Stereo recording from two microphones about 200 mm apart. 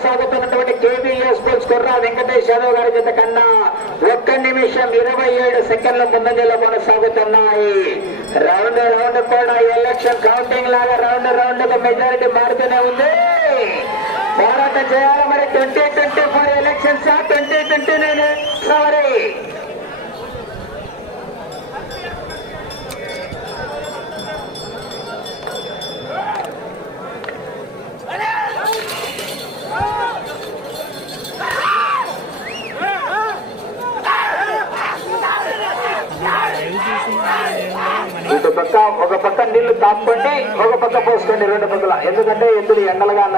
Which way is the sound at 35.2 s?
15° right (ahead or behind).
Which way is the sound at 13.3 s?
55° left (ahead or behind).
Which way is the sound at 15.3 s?
55° left (ahead or behind).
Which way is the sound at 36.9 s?
Centre (ahead or behind).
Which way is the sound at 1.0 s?
55° left (ahead or behind).